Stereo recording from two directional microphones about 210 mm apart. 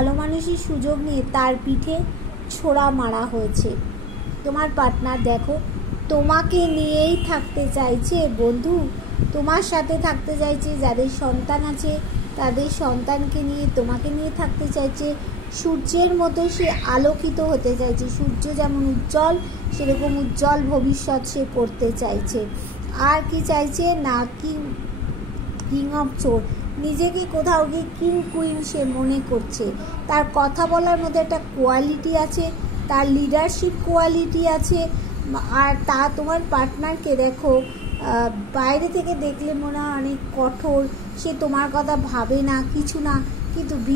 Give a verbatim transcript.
ভালো মানুষের সুযোগ নিয়ে তার পিঠে ছোড়া মারা হয়েছে। তোমার পার্টনার দেখো তোমাকে নিয়েই থাকতে চাইছে বন্ধু, তোমার সাথে থাকতে চাইছে। যাদের সন্তান আছে তাদের সন্তানকে নিয়ে তোমাকে নিয়ে থাকতে চাইছে। সূর্যের মতো সে আলোকিত হতে চাইছে, সূর্য যেমন উজ্জ্বল সেরকম উজ্জ্বল ভবিষ্যৎ সে করতে চাইছে। আর কি চাইছে না, কিং কিং অফ চোর, নিজেকে কোথাও গিয়ে কিং কুইন সে মনে করছে। তার কথা বলার মধ্যে একটা কোয়ালিটি আছে, তার লিডারশিপ কোয়ালিটি আছে। আর তা তোমার পার্টনারকে দেখো বাইরে থেকে দেখলে মনে হয় অনেক কঠোর, সে তোমার কথা ভাবে না কিছু না, কিন্তু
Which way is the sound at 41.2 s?
15° right (ahead or behind).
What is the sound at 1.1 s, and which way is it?
A woman's voice, 15° right (ahead or behind).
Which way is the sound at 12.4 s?
20° right (ahead or behind).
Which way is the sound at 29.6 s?
15° right (ahead or behind).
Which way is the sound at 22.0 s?
20° right (ahead or behind).